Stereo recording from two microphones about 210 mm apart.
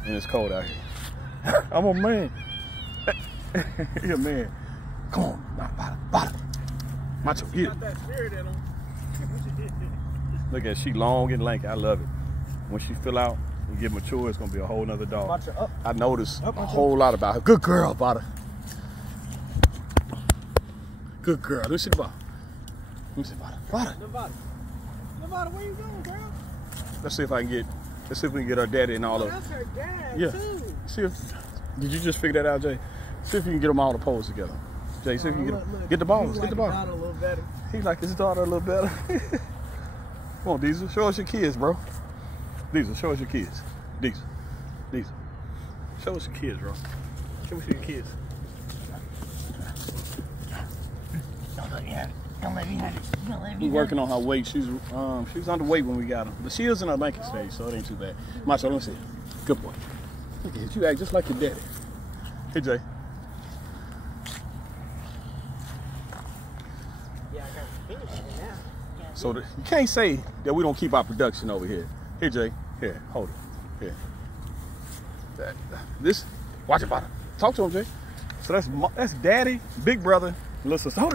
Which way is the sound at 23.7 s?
Centre (ahead or behind).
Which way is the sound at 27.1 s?
Centre (ahead or behind).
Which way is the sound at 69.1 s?
Centre (ahead or behind).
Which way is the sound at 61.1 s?
20° right (ahead or behind).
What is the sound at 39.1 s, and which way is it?
Speech, 10° left (ahead or behind).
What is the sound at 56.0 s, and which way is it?
Speech, 15° left (ahead or behind).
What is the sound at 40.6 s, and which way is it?
Speech, 15° left (ahead or behind).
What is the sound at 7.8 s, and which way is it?
Speech, 40° left (ahead or behind).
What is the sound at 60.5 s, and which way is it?
Speech, 20° right (ahead or behind).